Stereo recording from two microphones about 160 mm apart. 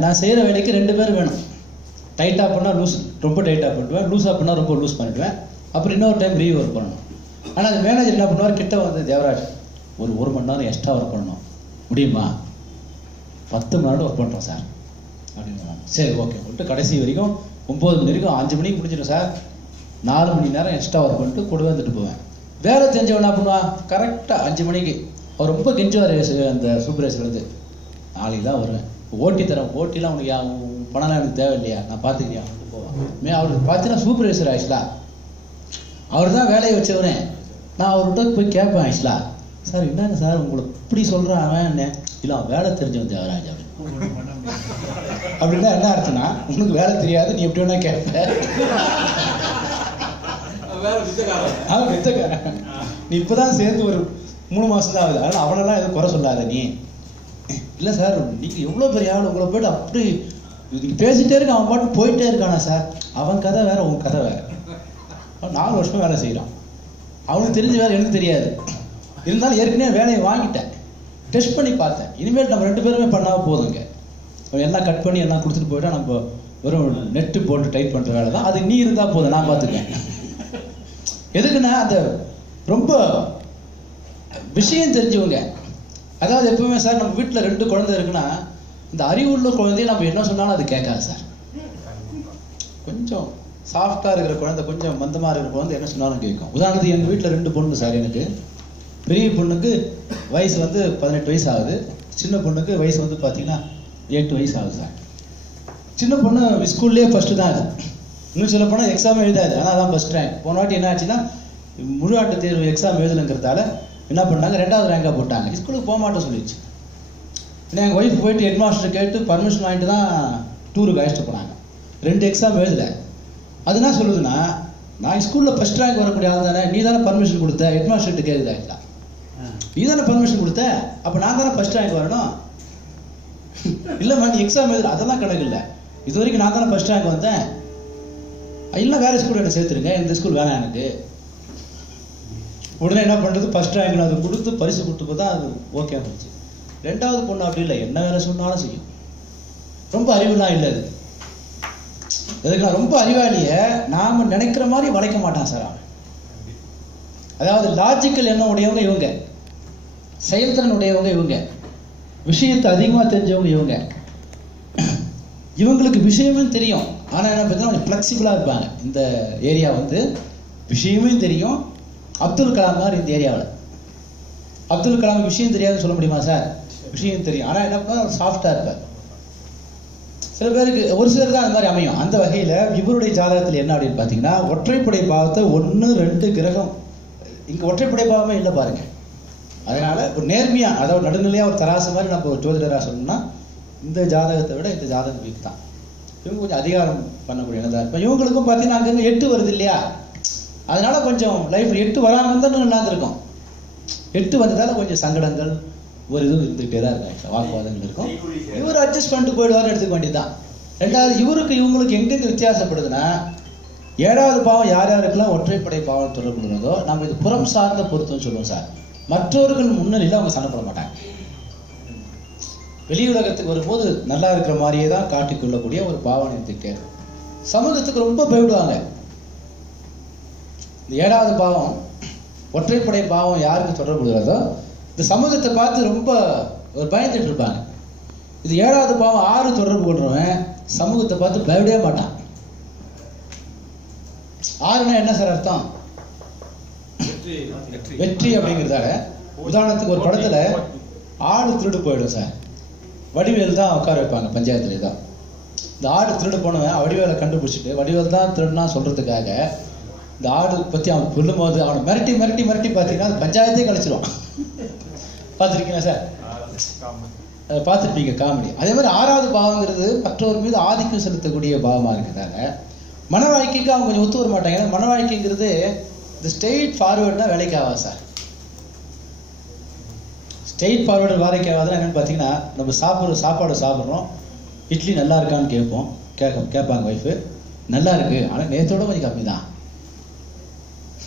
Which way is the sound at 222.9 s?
55° left (ahead or behind).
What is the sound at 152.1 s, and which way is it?
A man's voice, 50° left (ahead or behind).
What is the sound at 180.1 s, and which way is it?
A man's voice, 55° left (ahead or behind).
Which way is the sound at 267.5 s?
50° left (ahead or behind).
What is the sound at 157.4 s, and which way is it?
A man's voice, 55° left (ahead or behind).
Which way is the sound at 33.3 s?
50° left (ahead or behind).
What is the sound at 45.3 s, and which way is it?
A man's voice, 55° left (ahead or behind).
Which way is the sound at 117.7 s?
50° left (ahead or behind).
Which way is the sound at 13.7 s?
50° left (ahead or behind).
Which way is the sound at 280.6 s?
55° left (ahead or behind).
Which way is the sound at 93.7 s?
50° left (ahead or behind).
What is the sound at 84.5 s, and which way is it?
A man's voice, 50° left (ahead or behind).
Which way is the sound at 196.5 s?
55° left (ahead or behind).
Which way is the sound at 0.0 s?
55° left (ahead or behind).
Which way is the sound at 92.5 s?
50° left (ahead or behind).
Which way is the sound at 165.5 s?
55° left (ahead or behind).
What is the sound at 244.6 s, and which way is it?
A man's voice, 55° left (ahead or behind).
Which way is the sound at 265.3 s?
55° left (ahead or behind).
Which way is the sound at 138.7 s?
50° left (ahead or behind).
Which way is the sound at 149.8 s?
50° left (ahead or behind).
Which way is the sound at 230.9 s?
55° left (ahead or behind).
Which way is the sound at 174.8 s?
55° left (ahead or behind).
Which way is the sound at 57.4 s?
50° left (ahead or behind).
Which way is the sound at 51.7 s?
50° left (ahead or behind).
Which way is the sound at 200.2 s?
55° left (ahead or behind).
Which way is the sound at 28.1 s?
50° left (ahead or behind).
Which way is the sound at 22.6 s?
50° left (ahead or behind).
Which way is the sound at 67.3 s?
50° left (ahead or behind).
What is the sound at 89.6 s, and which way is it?
A man's voice, 50° left (ahead or behind).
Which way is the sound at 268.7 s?
55° left (ahead or behind).